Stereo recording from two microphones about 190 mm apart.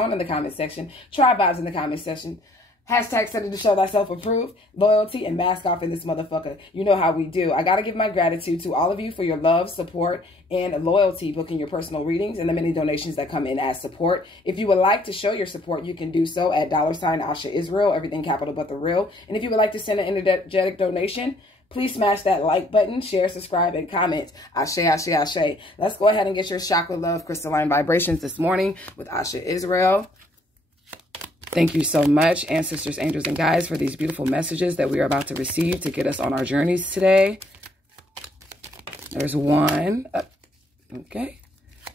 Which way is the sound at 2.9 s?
15° left (ahead or behind).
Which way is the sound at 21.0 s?
30° left (ahead or behind).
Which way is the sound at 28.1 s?
5° right (ahead or behind).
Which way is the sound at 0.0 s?
30° left (ahead or behind).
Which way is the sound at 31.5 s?
5° right (ahead or behind).